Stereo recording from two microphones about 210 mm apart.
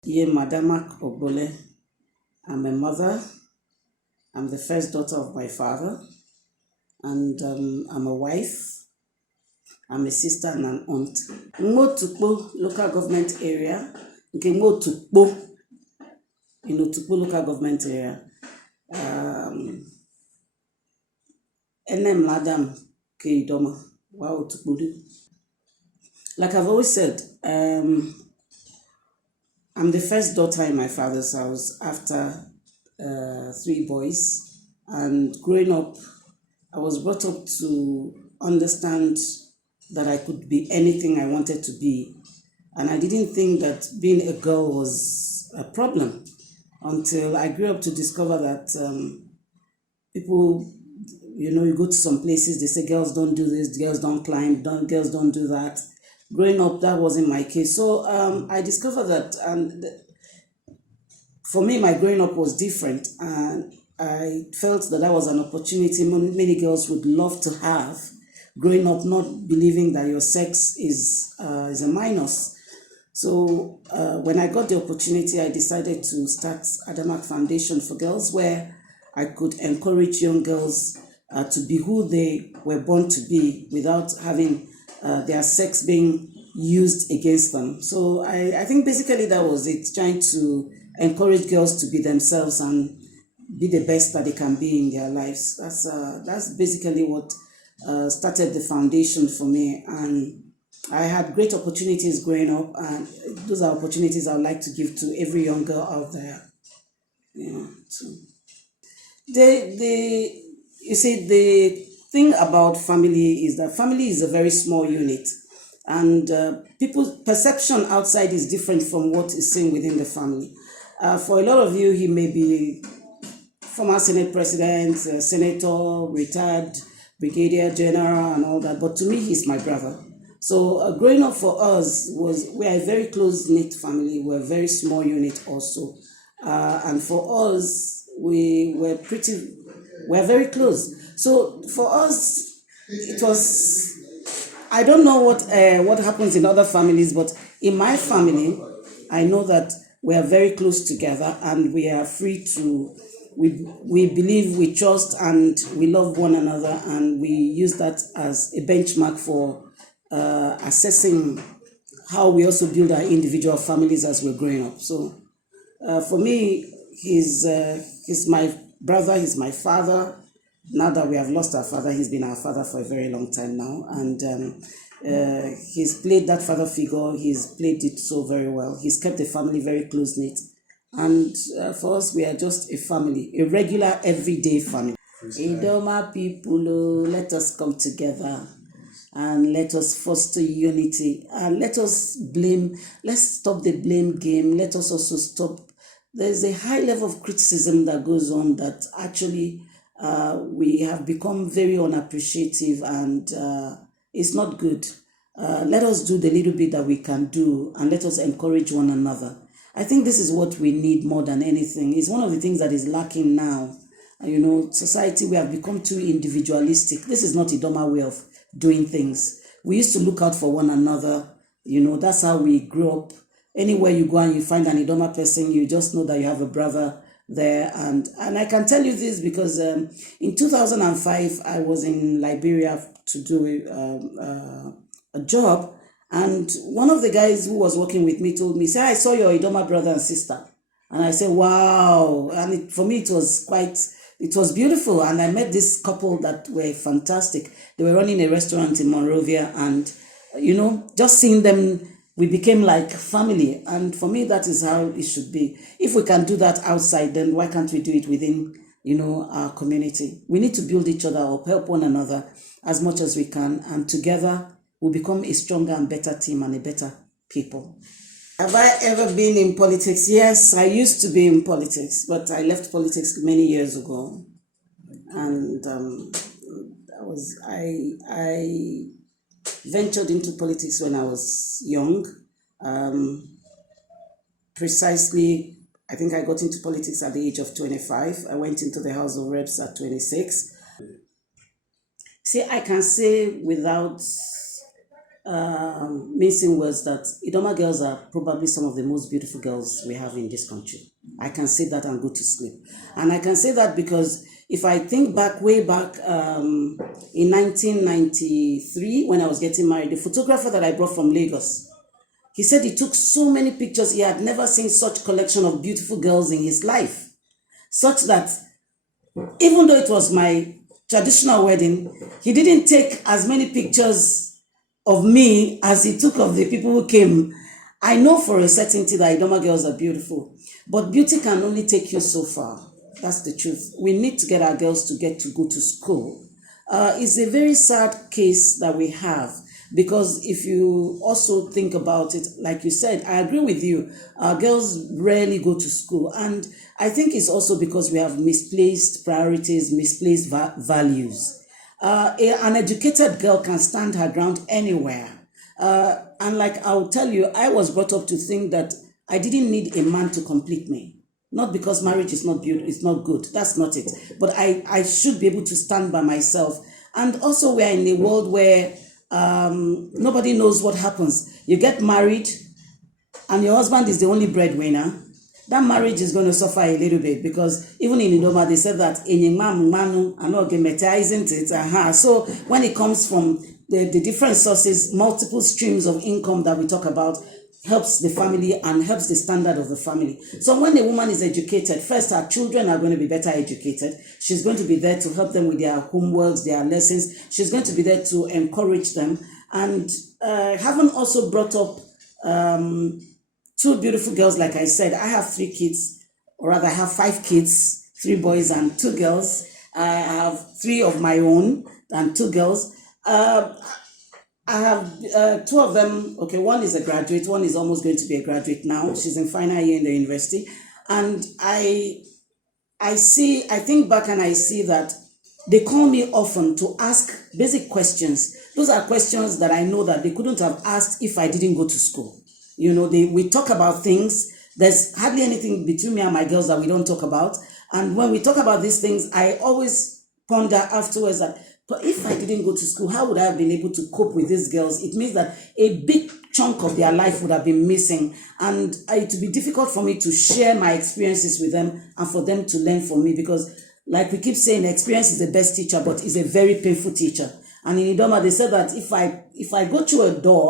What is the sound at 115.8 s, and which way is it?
Speech, 45° right (ahead or behind).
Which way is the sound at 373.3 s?
40° right (ahead or behind).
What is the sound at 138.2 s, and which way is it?
Speech, 45° right (ahead or behind).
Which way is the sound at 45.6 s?
45° right (ahead or behind).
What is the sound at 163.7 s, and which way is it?
Speech, 40° right (ahead or behind).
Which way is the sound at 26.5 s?
45° right (ahead or behind).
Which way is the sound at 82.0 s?
45° right (ahead or behind).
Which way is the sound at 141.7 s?
45° right (ahead or behind).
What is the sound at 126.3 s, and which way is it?
Speech, 45° right (ahead or behind).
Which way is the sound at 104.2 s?
45° right (ahead or behind).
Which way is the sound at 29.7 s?
45° right (ahead or behind).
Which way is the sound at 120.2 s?
35° right (ahead or behind).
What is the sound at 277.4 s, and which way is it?
Speech, 45° right (ahead or behind).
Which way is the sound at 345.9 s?
45° right (ahead or behind).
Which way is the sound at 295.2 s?
40° right (ahead or behind).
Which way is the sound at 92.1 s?
45° right (ahead or behind).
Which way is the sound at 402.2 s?
40° right (ahead or behind).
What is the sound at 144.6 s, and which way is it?
Speech, 45° right (ahead or behind).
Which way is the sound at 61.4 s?
45° right (ahead or behind).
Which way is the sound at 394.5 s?
40° right (ahead or behind).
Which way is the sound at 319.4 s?
40° right (ahead or behind).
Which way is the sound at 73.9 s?
45° right (ahead or behind).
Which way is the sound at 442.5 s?
40° right (ahead or behind).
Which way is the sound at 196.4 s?
40° right (ahead or behind).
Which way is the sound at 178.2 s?
40° right (ahead or behind).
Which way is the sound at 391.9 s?
40° right (ahead or behind).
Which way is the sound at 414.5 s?
40° right (ahead or behind).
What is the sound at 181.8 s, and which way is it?
Speech, 45° right (ahead or behind).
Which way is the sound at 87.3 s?
45° right (ahead or behind).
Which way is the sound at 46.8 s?
45° right (ahead or behind).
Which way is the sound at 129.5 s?
40° right (ahead or behind).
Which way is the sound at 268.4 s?
45° right (ahead or behind).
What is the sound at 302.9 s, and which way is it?
Speech, 40° right (ahead or behind).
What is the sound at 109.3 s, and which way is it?
Speech, 45° right (ahead or behind).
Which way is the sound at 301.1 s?
40° right (ahead or behind).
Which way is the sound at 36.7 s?
45° right (ahead or behind).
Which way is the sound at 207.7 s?
40° right (ahead or behind).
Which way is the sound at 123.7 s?
45° right (ahead or behind).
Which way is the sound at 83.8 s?
45° right (ahead or behind).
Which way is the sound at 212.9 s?
40° right (ahead or behind).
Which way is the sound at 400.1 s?
40° right (ahead or behind).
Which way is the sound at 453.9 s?
40° right (ahead or behind).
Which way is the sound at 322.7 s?
40° right (ahead or behind).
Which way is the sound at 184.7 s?
45° right (ahead or behind).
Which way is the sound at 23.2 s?
40° right (ahead or behind).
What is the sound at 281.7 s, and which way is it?
Speech, 45° right (ahead or behind).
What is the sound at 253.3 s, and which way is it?
Speech, 40° right (ahead or behind).